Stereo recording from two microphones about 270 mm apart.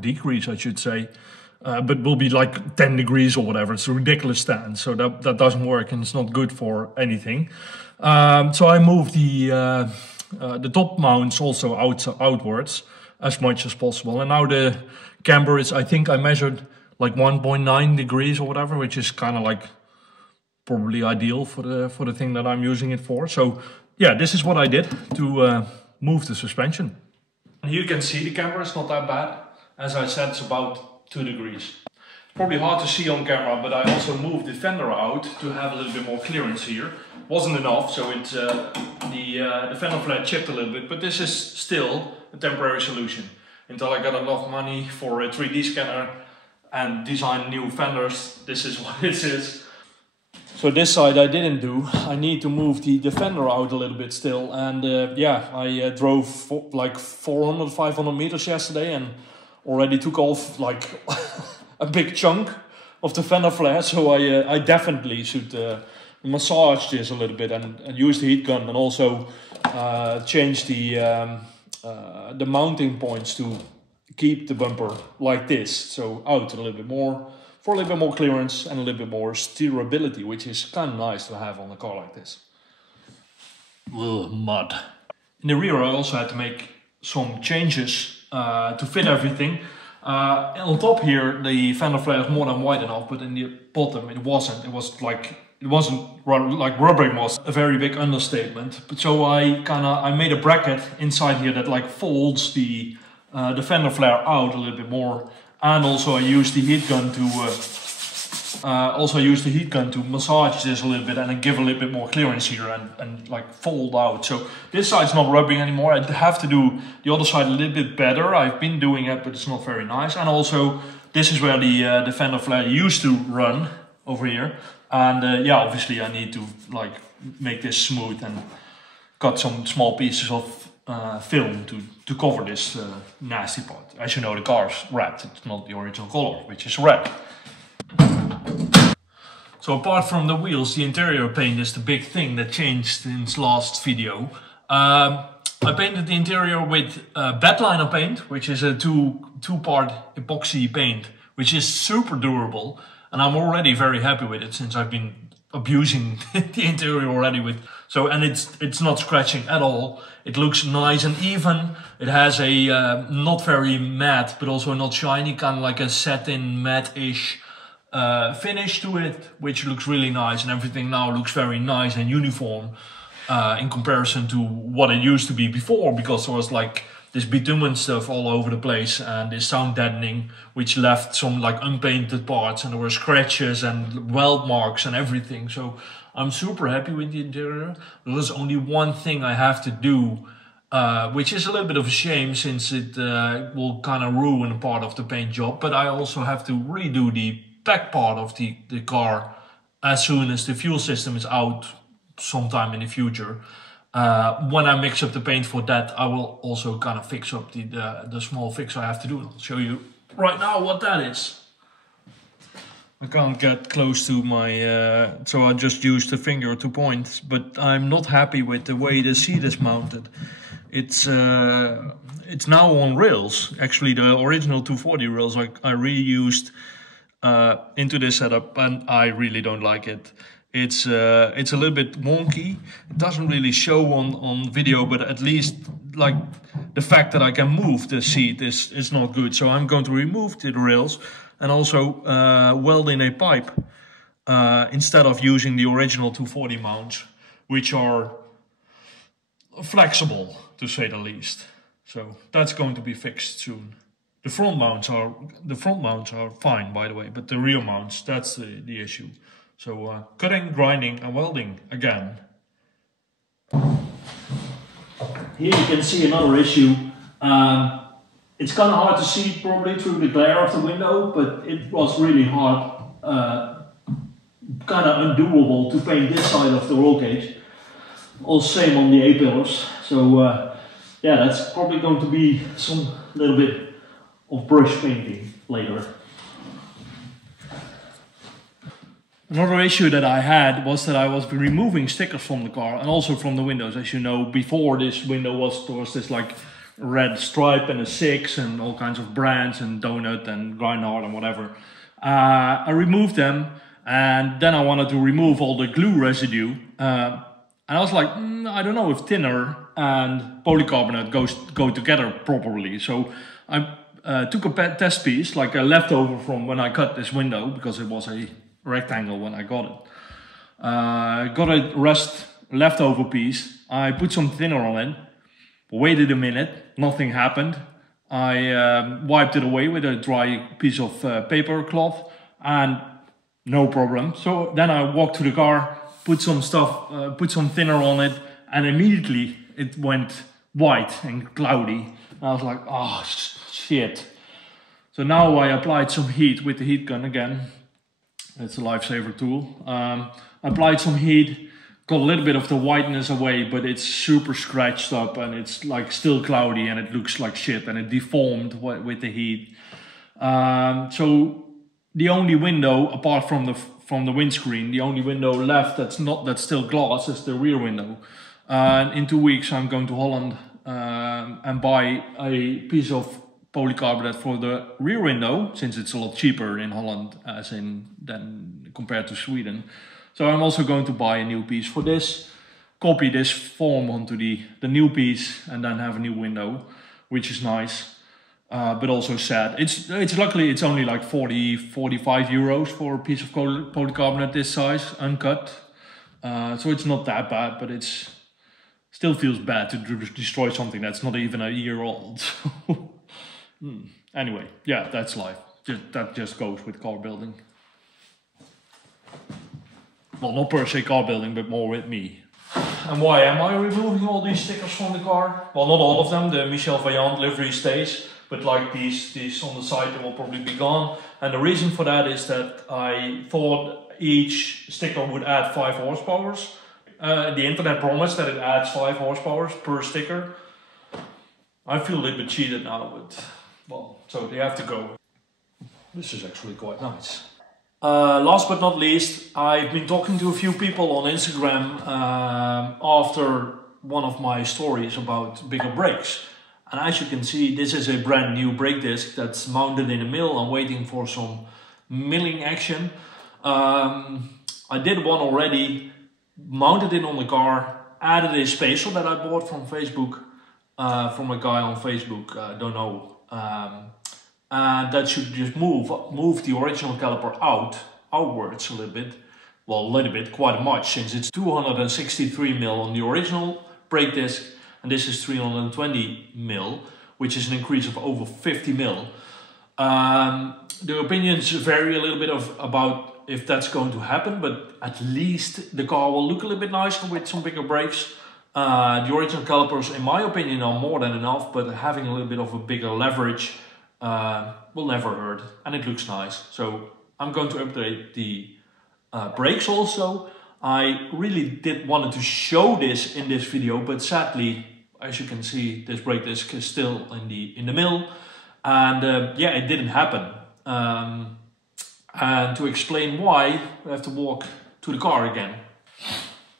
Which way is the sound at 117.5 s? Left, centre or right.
Centre.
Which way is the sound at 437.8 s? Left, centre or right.
Centre.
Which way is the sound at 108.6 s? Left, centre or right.
Centre.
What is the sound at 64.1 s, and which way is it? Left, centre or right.
A man's voice, right.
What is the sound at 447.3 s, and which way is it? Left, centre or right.
A man's voice, centre.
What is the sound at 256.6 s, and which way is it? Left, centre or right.
Speech, left.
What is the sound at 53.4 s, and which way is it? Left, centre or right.
A man's voice, centre.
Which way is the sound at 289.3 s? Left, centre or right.
Centre.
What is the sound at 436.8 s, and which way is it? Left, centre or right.
Speech, centre.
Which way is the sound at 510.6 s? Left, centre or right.
Centre.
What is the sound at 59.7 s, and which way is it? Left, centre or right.
A man's voice, centre.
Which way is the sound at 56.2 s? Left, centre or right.
Centre.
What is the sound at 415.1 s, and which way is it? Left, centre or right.
A man's voice, centre.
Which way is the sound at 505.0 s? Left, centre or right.
Centre.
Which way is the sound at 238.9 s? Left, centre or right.
Left.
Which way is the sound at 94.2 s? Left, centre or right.
Centre.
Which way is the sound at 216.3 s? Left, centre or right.
Left.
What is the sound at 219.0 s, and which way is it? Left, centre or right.
A man's voice, centre.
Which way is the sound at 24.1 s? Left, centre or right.
Centre.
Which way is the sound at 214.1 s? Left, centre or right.
Left.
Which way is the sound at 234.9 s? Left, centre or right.
Centre.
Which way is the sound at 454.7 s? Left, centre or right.
Centre.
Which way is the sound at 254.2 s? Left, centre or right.
Left.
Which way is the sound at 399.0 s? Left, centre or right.
Centre.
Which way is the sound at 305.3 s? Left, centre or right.
Centre.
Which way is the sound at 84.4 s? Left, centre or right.
Centre.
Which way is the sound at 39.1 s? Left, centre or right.
Centre.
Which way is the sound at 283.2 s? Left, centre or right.
Centre.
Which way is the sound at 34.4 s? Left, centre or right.
Centre.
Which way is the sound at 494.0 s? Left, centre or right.
Centre.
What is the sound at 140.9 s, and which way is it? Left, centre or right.
Speech, centre.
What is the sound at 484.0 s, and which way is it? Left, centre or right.
Speech, centre.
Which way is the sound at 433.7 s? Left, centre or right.
Centre.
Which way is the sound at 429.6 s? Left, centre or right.
Centre.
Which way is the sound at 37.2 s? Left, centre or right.
Centre.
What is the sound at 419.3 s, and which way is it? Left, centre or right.
A man's voice, centre.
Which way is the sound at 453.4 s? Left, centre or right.
Centre.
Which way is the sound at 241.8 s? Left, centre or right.
Left.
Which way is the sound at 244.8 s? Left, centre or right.
Left.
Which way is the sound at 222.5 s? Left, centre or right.
Left.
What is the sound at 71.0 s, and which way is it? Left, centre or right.
Speech, centre.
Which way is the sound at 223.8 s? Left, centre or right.
Left.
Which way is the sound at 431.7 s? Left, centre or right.
Centre.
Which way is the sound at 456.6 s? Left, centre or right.
Centre.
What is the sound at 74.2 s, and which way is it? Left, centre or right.
Speech, centre.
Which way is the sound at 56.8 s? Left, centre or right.
Centre.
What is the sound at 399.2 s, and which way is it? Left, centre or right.
Speech, centre.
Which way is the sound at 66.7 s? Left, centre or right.
Centre.